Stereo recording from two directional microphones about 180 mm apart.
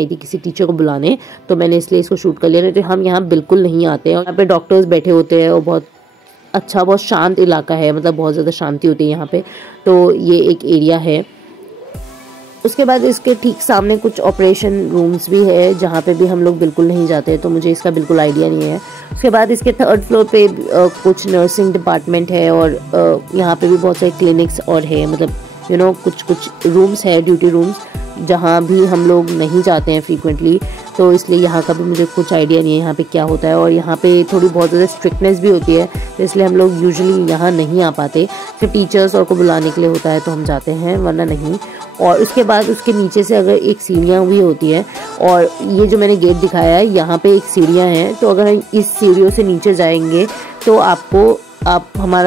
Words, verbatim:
थी किसी टीचर को बुलाने, तो मैंने इसलिए इसको शूट कर लिया। नहीं तो हम यहाँ बिल्कुल नहीं आते हैं। यहाँ पे डॉक्टर्स बैठे होते हैं और बहुत अच्छा, बहुत शांत इलाका है, मतलब बहुत ज़्यादा शांति होती है यहाँ पे। तो ये एक एरिया है। उसके बाद इसके ठीक सामने कुछ ऑपरेशन रूम्स भी है जहाँ पे भी हम लोग बिल्कुल नहीं जाते, तो मुझे इसका बिल्कुल आइडिया नहीं है। उसके बाद इसके थर्ड फ्लोर पे आ, कुछ नर्सिंग डिपार्टमेंट है और आ, यहाँ पे भी बहुत सारे क्लिनिक्स और है, मतलब यू नो कुछ कुछ रूम्स है, ड्यूटी रूम्स, जहाँ भी हम लोग नहीं जाते हैं फ्रीक्वेंटली, तो इसलिए यहाँ का भी मुझे कुछ आइडिया नहीं है यहाँ पे क्या होता है। और यहाँ पे थोड़ी बहुत ज़्यादा स्ट्रिक्टनेस भी होती है, तो इसलिए हम लोग यूजुअली यहाँ नहीं आ पाते। फिर टीचर्स और को बुलाने के लिए होता है तो हम जाते हैं, वरना नहीं। और उसके बाद उसके नीचे से अगर एक सीढ़ियाँ भी होती है, और ये जो मैंने गेट दिखाया है यहाँ पे एक सीढ़ियाँ हैं, तो अगर इस सीढ़ियों से नीचे जाएंगे तो आपको आप हमारा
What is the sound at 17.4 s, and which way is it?
Speech, 20° right (ahead or behind).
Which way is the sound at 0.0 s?
20° right (ahead or behind).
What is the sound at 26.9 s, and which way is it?
Speech, 20° right (ahead or behind).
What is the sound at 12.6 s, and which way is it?
Speech, 15° right (ahead or behind).